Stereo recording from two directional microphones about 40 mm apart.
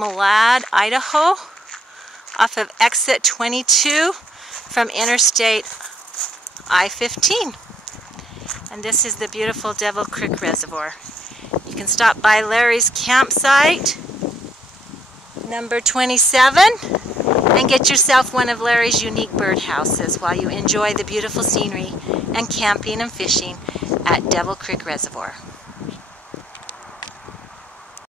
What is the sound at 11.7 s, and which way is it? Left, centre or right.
Speech, centre.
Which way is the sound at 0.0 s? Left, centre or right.
Centre.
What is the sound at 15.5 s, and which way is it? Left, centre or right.
Speech, right.